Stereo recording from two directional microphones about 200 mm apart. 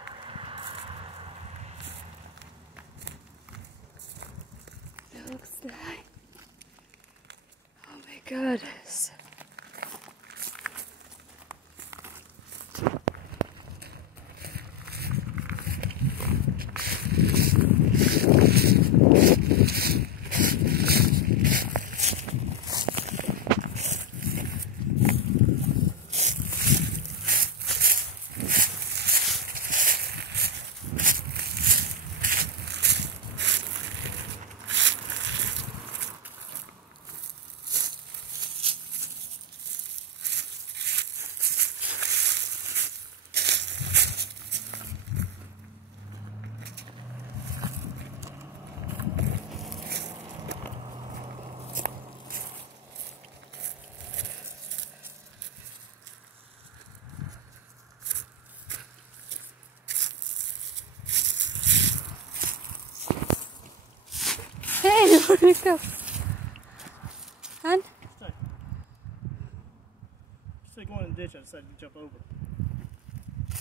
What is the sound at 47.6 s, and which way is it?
Vehicle, 20° right (ahead or behind).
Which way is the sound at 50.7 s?
25° right (ahead or behind).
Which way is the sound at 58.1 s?
65° right (ahead or behind).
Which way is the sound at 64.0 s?
Centre (ahead or behind).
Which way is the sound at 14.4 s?
50° right (ahead or behind).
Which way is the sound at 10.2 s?
50° right (ahead or behind).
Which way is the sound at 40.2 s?
55° right (ahead or behind).